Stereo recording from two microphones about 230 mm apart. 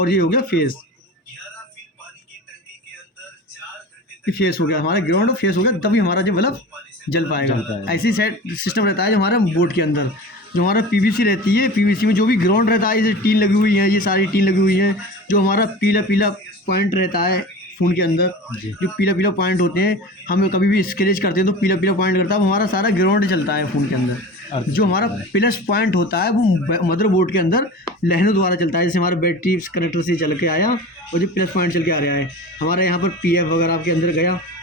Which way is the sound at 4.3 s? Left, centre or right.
Left.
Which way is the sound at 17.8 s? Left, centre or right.
Left.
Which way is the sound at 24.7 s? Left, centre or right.
Left.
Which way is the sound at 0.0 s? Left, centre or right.
Left.